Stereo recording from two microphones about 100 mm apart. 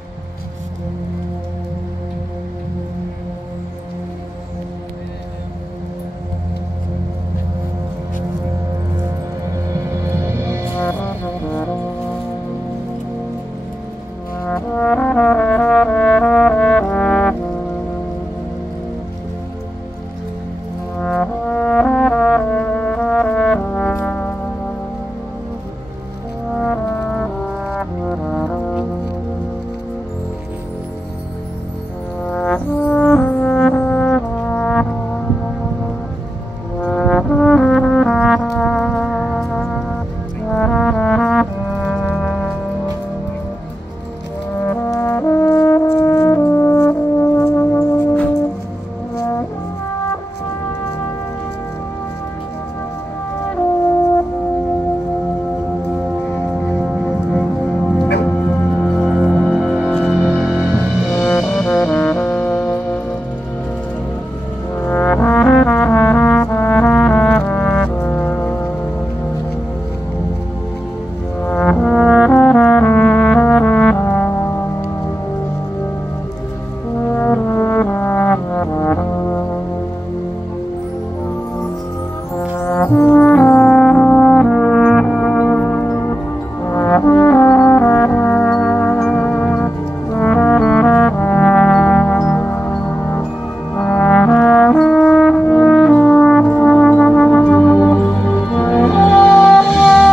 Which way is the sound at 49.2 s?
25° left (ahead or behind).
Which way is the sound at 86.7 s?
20° left (ahead or behind).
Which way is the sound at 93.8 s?
5° left (ahead or behind).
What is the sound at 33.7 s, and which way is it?
Brass instrument, 10° left (ahead or behind).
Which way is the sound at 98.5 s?
10° left (ahead or behind).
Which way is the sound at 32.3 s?
10° left (ahead or behind).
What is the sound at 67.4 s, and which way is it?
Brass instrument, 15° left (ahead or behind).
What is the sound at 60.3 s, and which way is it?
Music, 5° left (ahead or behind).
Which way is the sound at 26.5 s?
Centre (ahead or behind).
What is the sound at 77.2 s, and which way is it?
Brass instrument, 20° left (ahead or behind).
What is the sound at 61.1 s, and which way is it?
Brass instrument, centre (ahead or behind).